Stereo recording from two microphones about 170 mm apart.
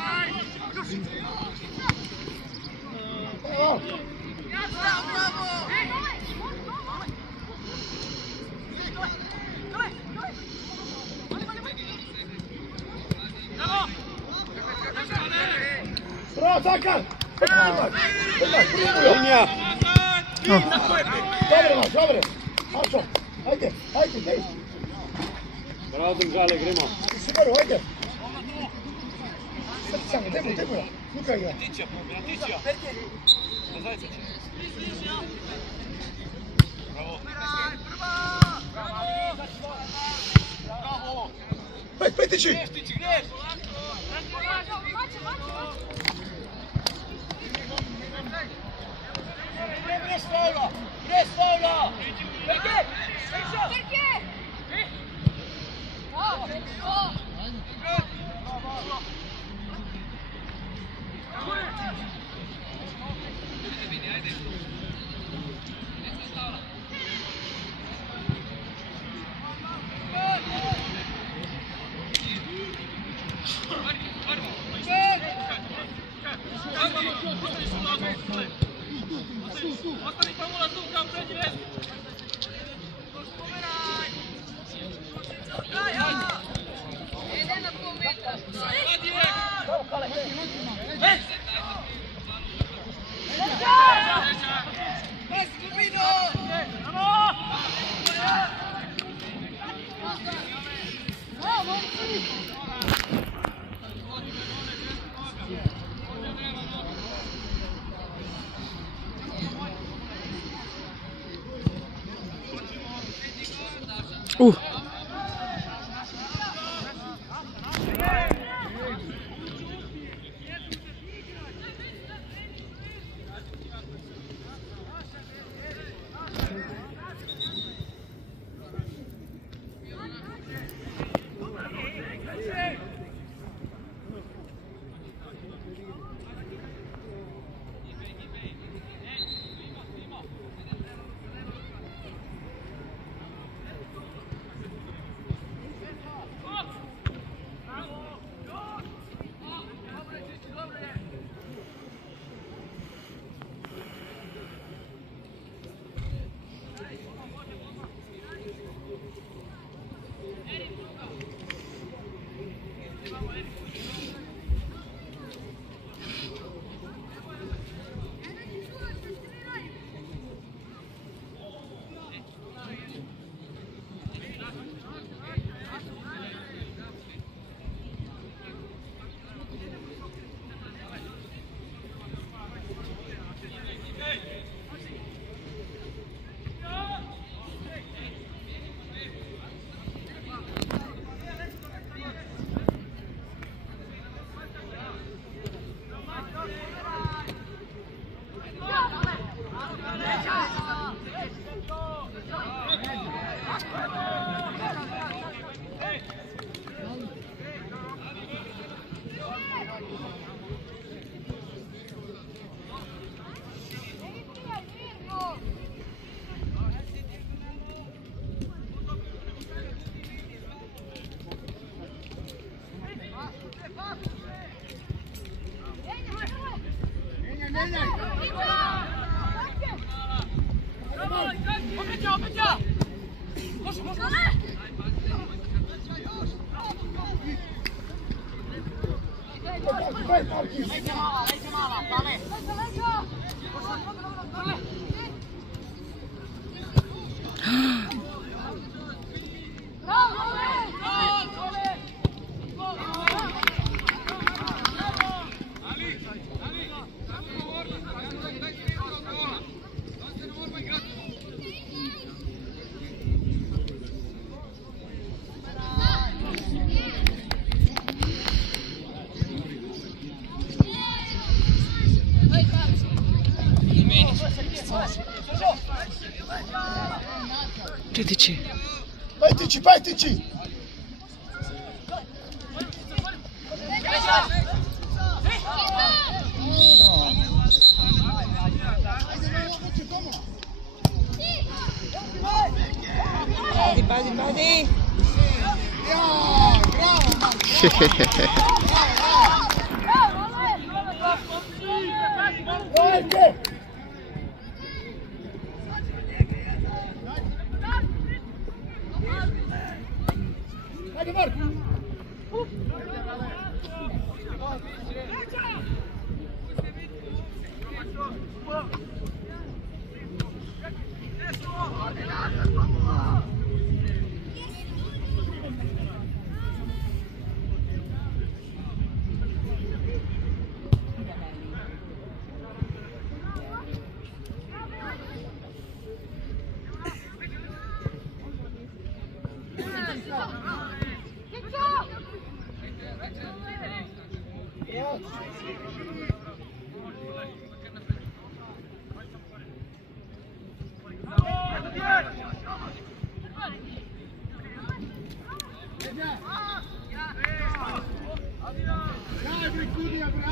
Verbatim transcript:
Saca! Linija! Dobre, maš, dobre! Ačo, ajde, ajde, dej! Razum žale, gremo! Super, ajde! Sad samo, demo, demo! Luka igra! Tića, tića! Na zajca će! Bravo! Bravo! Pet, petići! Griješ, tići, griješ! Griješ faula! Griješ faula! Berke! Berke! Ostani Kamula tu, kam pređi res! Pomeraj! Daj, ja! Ede na pol metra! Vadi je! Bravo, Kale! Ej! Bez skupino! Bravo! Bravo! Uh. Critici. Pajtici, pajtici! Padi, padi, padi! Hadi Mark.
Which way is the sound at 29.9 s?
45° left (ahead or behind).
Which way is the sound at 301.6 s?
25° right (ahead or behind).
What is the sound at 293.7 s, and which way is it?
A man's voice, 30° right (ahead or behind).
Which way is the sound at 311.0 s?
70° left (ahead or behind).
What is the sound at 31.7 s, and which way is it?
A man's voice, 45° left (ahead or behind).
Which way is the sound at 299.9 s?
20° right (ahead or behind).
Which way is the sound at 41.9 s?
50° left (ahead or behind).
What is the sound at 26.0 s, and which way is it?
Speech, 55° right (ahead or behind).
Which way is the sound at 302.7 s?
70° left (ahead or behind).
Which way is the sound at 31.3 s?
65° left (ahead or behind).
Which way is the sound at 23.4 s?
55° left (ahead or behind).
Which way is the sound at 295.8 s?
40° right (ahead or behind).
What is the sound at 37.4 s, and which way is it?
Vehicle, centre (ahead or behind).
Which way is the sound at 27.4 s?
65° left (ahead or behind).